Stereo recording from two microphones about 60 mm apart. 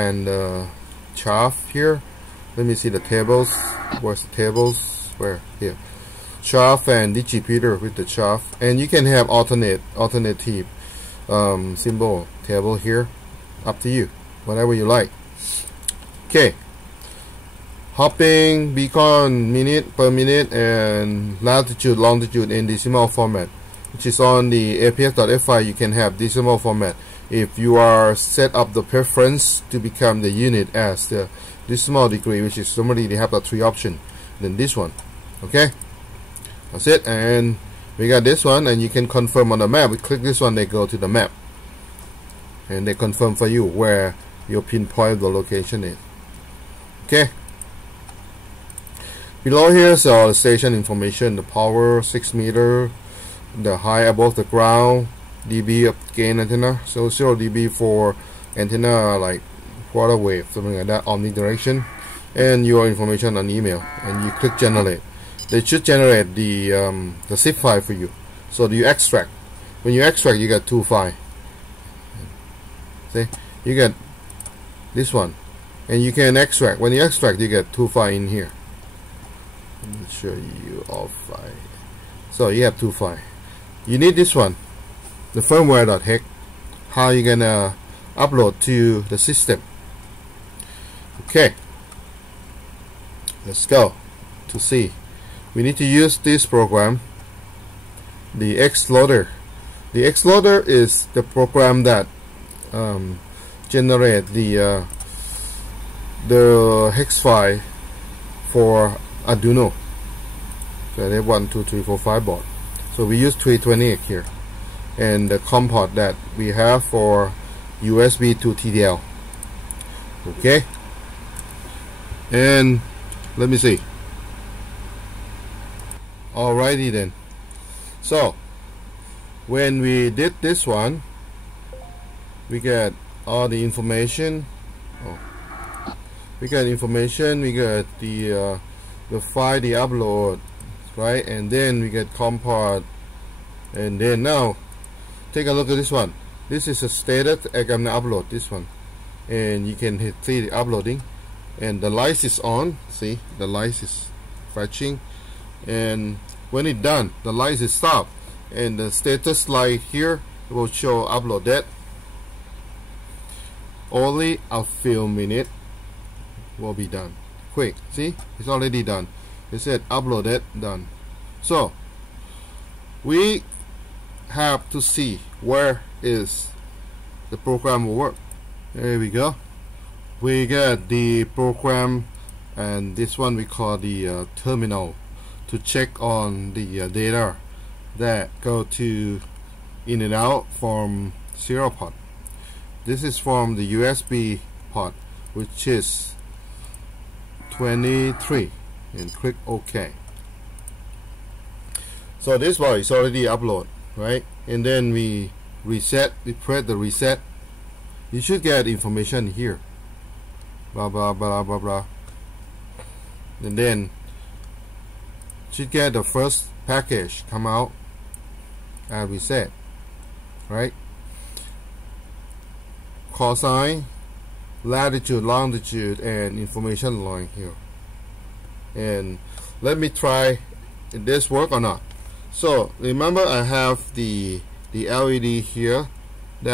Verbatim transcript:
and uh, chaff here. Let me see the tables. Where's the tables? Where? Here. Chaff and digipeater with the chaff, and you can have alternate alternative um, symbol table here. Up to you, whatever you like. Okay. Hopping beacon minute per minute and latitude longitude in decimal format, which is on the A P S dot F I. You can have decimal format if you are set up the preference to become the unit as the decimal degree, which is somebody they have the three option. Then this one, okay, that's it. And we got this one, and you can confirm on the map. We click this one, they go to the map, and they confirm for you where your pinpoint the location is. Okay. Below here is all the station information, the power six meter, the high above the ground, dB of gain antenna, so zero dB for antenna like quarter wave, something like that, omnidirection, and your information on email, and you click generate. They should generate the um, the zip file for you. So do you extract? When you extract, you get two files. See, you get this one, and you can extract. When you extract, you get two files in here. Let me show you all five. So you have two files. You need this one, the firmware.hex. How you gonna upload to the system? Okay, let's go to see. We need to use this program, the Xloader. The Xloader is the program that um, generate the uh, the hex file for Arduino. So they have one, two, three, four, five board. So we use three twenty-eight here, and the COM port that we have for U S B to T D L. Okay, and let me see. Alrighty then. So when we did this one, we get all the information. Oh, we got information. We got the uh, the file, the upload, right? And then we get COM port. And then now, take a look at this one. This is a status. I'm gonna upload this one, and you can hit see the uploading, and the light is on. See, the light is fetching, and when it's done, the light is stopped, and the status light here will show uploaded. Only a few minutes will be done. Quick, see, it's already done. It said uploaded, done. So we have to see where is the program will work. There we go. We got the program, and this one we call the uh, terminal, to check on the uh, data that go to in and out from serial port. This is from the U S B port, which is twenty-three, and click OK. So this one is already uploaded, right? And then we reset, we press the reset. You should get information here, blah blah blah blah blah, and then should get the first package come out and reset, right? Call sign, latitude, longitude, and information line here. And let me try if this work or not. So remember, I have the the L E D here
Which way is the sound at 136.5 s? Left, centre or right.
Left.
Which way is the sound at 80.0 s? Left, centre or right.
Left.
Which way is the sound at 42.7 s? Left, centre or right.
Left.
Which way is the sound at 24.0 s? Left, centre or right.
Left.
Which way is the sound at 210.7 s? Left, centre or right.
Left.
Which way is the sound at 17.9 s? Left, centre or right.
Left.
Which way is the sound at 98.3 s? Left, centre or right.
Left.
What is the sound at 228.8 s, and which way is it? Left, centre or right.
Speech, left.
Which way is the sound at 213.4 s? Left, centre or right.
Left.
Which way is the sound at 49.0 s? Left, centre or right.
Left.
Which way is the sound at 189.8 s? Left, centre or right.
Left.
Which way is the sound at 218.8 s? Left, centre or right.
Left.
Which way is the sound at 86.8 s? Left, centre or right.
Left.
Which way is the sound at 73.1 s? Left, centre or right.
Left.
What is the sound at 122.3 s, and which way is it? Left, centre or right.
Speech, centre.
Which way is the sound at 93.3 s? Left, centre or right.
Left.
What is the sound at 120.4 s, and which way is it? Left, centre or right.
Speech, left.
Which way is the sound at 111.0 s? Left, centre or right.
Left.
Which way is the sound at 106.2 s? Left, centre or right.
Left.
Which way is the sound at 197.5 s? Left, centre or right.
Left.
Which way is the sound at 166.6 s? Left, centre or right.
Left.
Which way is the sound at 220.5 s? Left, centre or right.
Left.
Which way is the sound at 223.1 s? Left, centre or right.
Left.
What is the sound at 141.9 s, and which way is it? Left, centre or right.
Speech, left.